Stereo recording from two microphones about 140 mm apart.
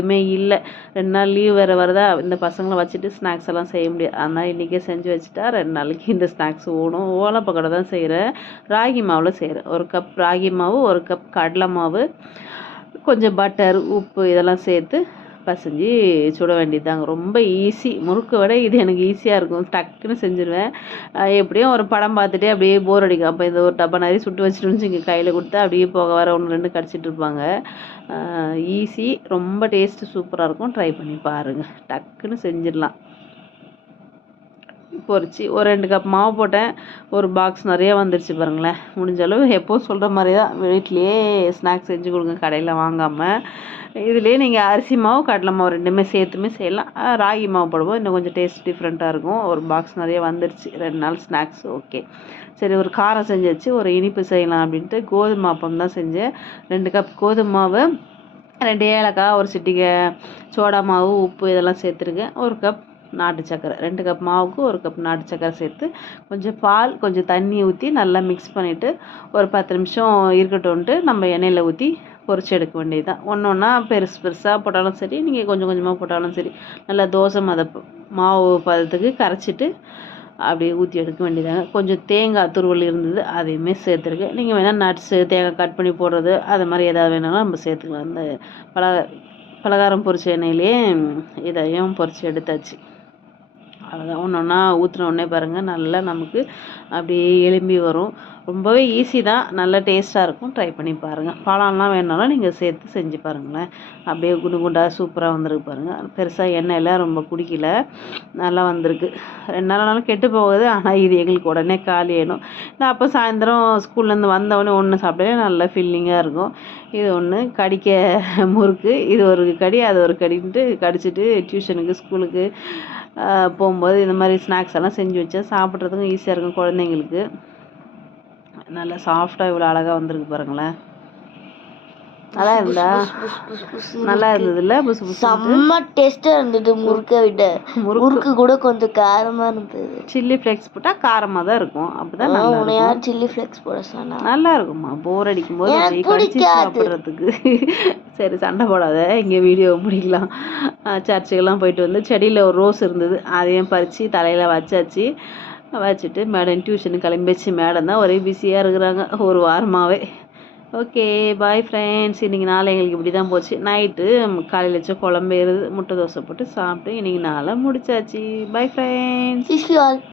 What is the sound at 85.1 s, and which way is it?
Speech, 20° left (ahead or behind).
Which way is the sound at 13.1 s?
20° left (ahead or behind).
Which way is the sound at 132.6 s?
10° left (ahead or behind).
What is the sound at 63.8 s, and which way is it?
A woman's voice, 20° left (ahead or behind).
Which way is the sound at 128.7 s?
20° left (ahead or behind).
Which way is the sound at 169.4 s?
25° left (ahead or behind).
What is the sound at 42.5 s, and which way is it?
A woman's voice, 10° left (ahead or behind).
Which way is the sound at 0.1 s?
15° left (ahead or behind).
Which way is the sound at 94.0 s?
15° left (ahead or behind).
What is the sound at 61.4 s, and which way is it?
A woman's voice, 20° left (ahead or behind).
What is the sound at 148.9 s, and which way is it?
Speech, 20° left (ahead or behind).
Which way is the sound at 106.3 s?
20° left (ahead or behind).